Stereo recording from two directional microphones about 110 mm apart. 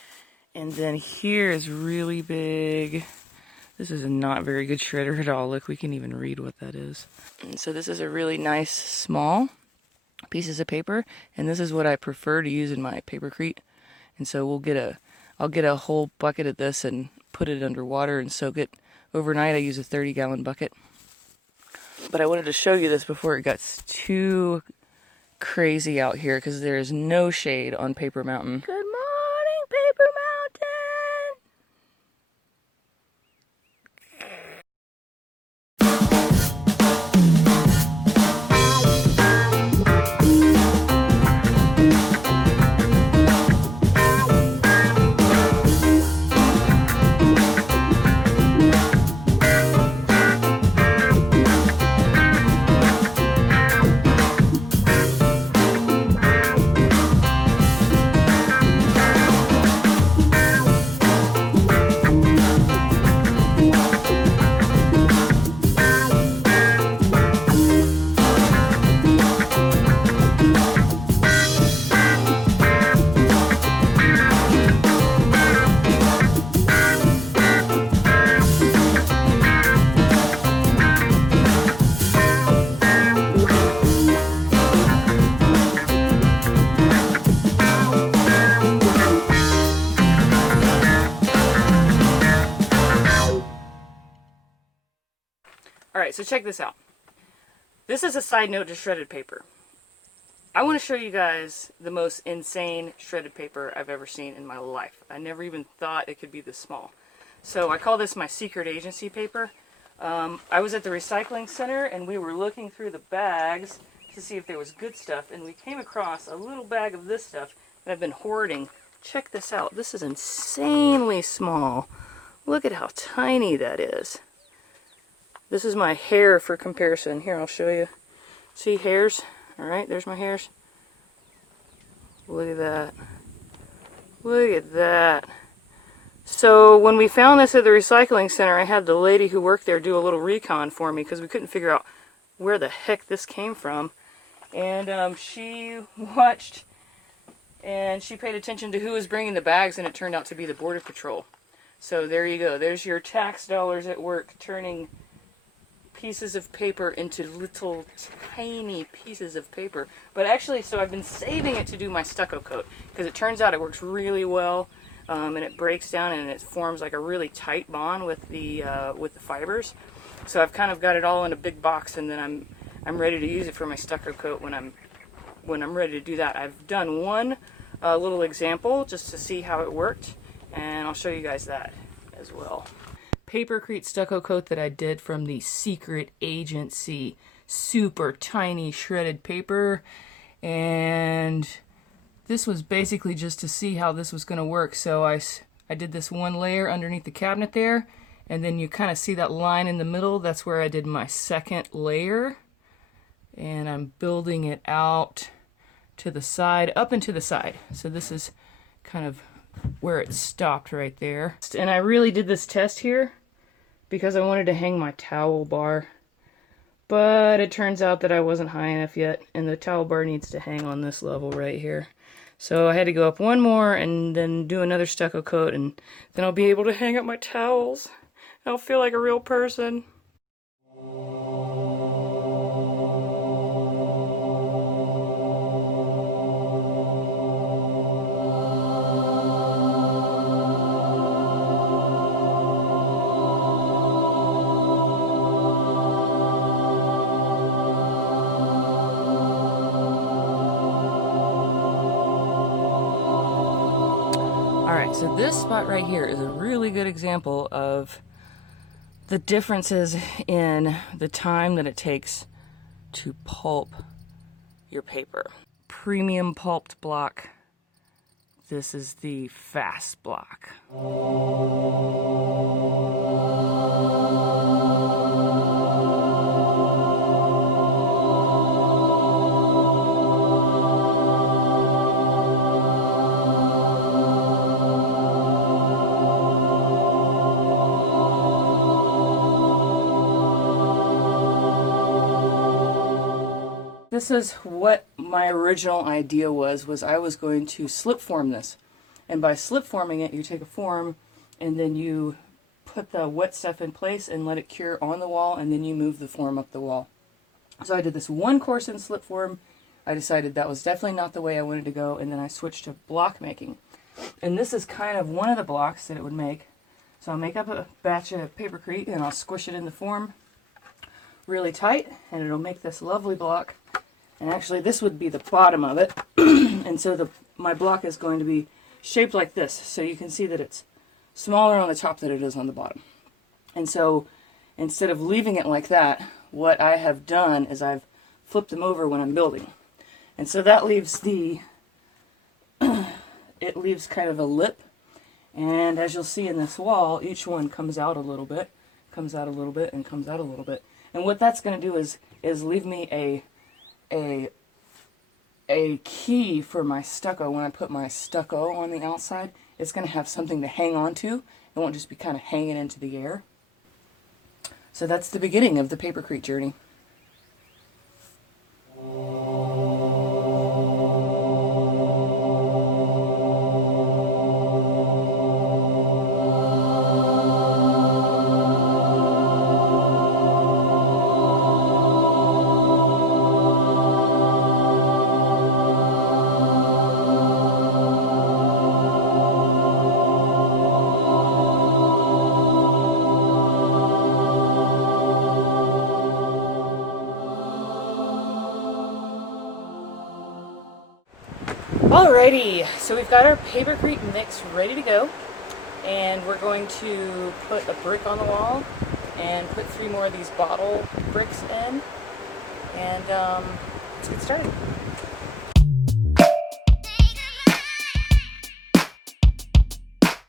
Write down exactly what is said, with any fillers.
And then here is really big. This is a not very good shredder at all. Look, we can even read what that is. And so this is a really nice small pieces of paper, and this is what I prefer to use in my Papercrete. And so we'll get a, I'll get a whole bucket of this and put it under water and soak it overnight. I use a thirty gallon bucket. But I wanted to show you this before it got too crazy out here, because there is no shade on Paper Mountain. Good morning, Paper Alright, so check this out. This is a side note to shredded paper. I want to show you guys the most insane shredded paper I've ever seen in my life. I never even thought it could be this small. So I call this my secret agency paper. Um, I was at the recycling center and we were looking through the bags to see if there was good stuff, and we came across a little bag of this stuff that I've been hoarding. Check this out. This is insanely small. Look at how tiny that is. This is my hair for comparison. Here, I'll show you. See hairs? Alright, there's my hairs. Look at that. Look at that. So when we found this at the recycling center, I had the lady who worked there do a little recon for me because we couldn't figure out where the heck this came from. And um, she watched and she paid attention to who was bringing the bags, and it turned out to be the Border Patrol. So there you go. There's your tax dollars at work, turning pieces of paper into little tiny pieces of paper. But actually, so I've been saving it to do my stucco coat, because it turns out it works really well, um, and it breaks down and it forms like a really tight bond with the uh, with the fibers. So I've kind of got it all in a big box, and then I'm I'm ready to use it for my stucco coat when I'm when I'm ready to do that. I've done one uh, little example just to see how it worked, and I'll show you guys that as well. Papercrete stucco coat that I did from the secret agency. Super tiny shredded paper, and this was basically just to see how this was going to work. So I, I did this one layer underneath the cabinet there, and then you kind of see that line in the middle. That's where I did my second layer, and I'm building it out to the side, up and to the side. So this is kind of where it stopped right there. And I really did this test here because I wanted to hang my towel bar. But it turns out that I wasn't high enough yet, and the towel bar needs to hang on this level right here. So I had to go up one more and then do another stucco coat, and then I'll be able to hang up my towels. I'll feel like a real person. Alright, so this spot right here is a really good example of the differences in the time that it takes to pulp your paper. Premium pulped block. This is the fast block. This is what my original idea was, was I was going to slip form this. And by slip forming it, you take a form and then you put the wet stuff in place and let it cure on the wall, and then you move the form up the wall. So I did this one course in slip form. I decided that was definitely not the way I wanted to go, and then I switched to block making. And this is kind of one of the blocks that it would make. So I'll make up a batch of papercrete and I'll squish it in the form really tight, and it'll make this lovely block. And actually this would be the bottom of it. And so the my block is going to be shaped like this. So you can see that it's smaller on the top than it is on the bottom. And so instead of leaving it like that, what I have done is I've flipped them over when I'm building. And so that leaves the, it leaves kind of a lip. And as you'll see in this wall, each one comes out a little bit, comes out a little bit, and comes out a little bit. And what that's going to do is, is leave me a a a key for my stucco. When I put my stucco on the outside, it's going to have something to hang on to. It won't just be kind of hanging into the air. So that's the beginning of the papercrete journey. Alrighty, so we've got our papercrete mix ready to go, and we're going to put a brick on the wall and put three more of these bottle bricks in, and um, let's get started.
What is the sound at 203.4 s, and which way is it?
Speech, 20° left (ahead or behind).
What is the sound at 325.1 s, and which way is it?
Speech, 55° left (ahead or behind).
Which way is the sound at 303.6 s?
55° left (ahead or behind).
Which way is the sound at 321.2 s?
45° left (ahead or behind).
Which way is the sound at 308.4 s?
45° left (ahead or behind).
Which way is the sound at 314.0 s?
5° left (ahead or behind).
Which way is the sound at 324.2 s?
70° left (ahead or behind).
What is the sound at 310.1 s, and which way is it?
Speech, 55° left (ahead or behind).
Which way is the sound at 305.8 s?
80° left.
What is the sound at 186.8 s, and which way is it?
Speech, 15° left (ahead or behind).